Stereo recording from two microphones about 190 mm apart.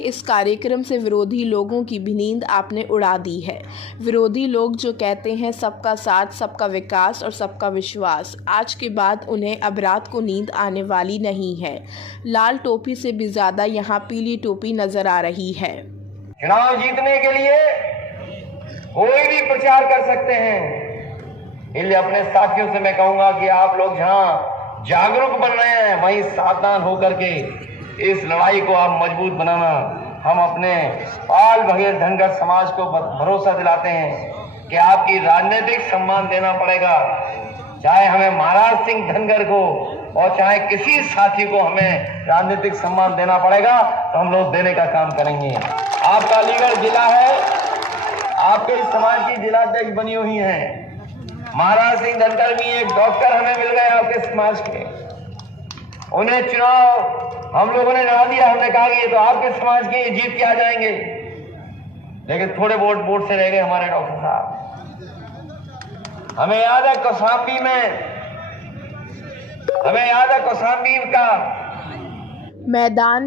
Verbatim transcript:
इस कार्यक्रम से विरोधी लोगों की भी नींद आपने उड़ा दी है। विरोधी लोग जो कहते हैं सबका साथ, सबका विकास और सबका विश्वास, आज के बाद उन्हें अब रात को नींद आने वाली नहीं है। लाल टोपी से भी ज़्यादा यहाँ पीली टोपी नजर आ रही है। चुनाव जीतने के लिए कोई भी प्रचार कर सकते हैं, इसलिए अपने साथियों से मैं कहूंगा कि आप लोग जहां जागरूक बन रहे हैं वहीं सावधान होकर के इस लड़ाई को आप मजबूत बनाना। हम अपने पाल बघेल धनगर समाज को भरोसा दिलाते हैं कि आपकी राजनीतिक सम्मान देना पड़ेगा, चाहे हमें महाराज सिंह धनगर को और चाहे किसी साथी को हमें राजनीतिक सम्मान देना पड़ेगा, तो हम लोग देने का काम करेंगे। आपका अलीगढ़ जिला है, आपके इस समाज की जिलाध्यक्ष बनी हुई हैं। महाराज सिंह धनगर भी एक डॉक्टर हमें मिल गए आपके समाज के, उन्हें चुनाव हम लोगों ने लड़ा दिया। हमने कहा कि ये तो आपके समाज के जीत के आ जाएंगे, लेकिन थोड़े वोट वोट से रह गए हमारे डॉक्टर साहब। हमें याद है कौशाम्बी में, हमें याद है कौशाम्बी का मैदान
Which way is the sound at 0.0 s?
30° left (ahead or behind).